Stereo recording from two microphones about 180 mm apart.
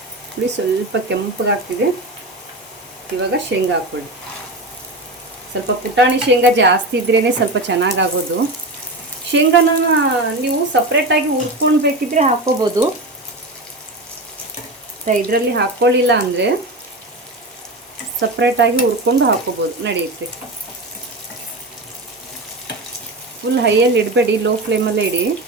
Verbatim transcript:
ನೋಡಿ ಸ್ವಲ್ಪ ಕೆಂಪಗಾಗ್ತಿದೆ. ಇವಾಗ ಶೇಂಗಾ ಹಾಕ್ಕೊಳ್ಳಿ. ಸ್ವಲ್ಪ ಪುಟಾಣಿ ಶೇಂಗಾ ಜಾಸ್ತಿ ಇದ್ರೇ ಸ್ವಲ್ಪ ಚೆನ್ನಾಗಾಗೋದು. ಶೇಂಗಾನ ನೀವು ಸಪ್ರೇಟಾಗಿ ಹುರ್ಕೊಂಡು ಬೇಕಿದ್ರೆ ಹಾಕ್ಕೋಬೋದು. ಇದರಲ್ಲಿ ಹಾಕ್ಕೊಳ್ಳಿಲ್ಲ ಅಂದರೆ ಸಪ್ರೇಟಾಗಿ ಹುರ್ಕೊಂಡು ಹಾಕ್ಕೋಬೋದು, ನಡೆಯುತ್ತೆ. ಫುಲ್ ಹೈಯಲ್ಲಿ ಇಡಬೇಡಿ, ಲೋ ಫ್ಲೇಮಲ್ಲೇ ಇಡಿ.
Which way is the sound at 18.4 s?
85° right.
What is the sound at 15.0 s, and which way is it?
Speech, 65° right (ahead or behind).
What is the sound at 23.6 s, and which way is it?
Speech, 75° right (ahead or behind).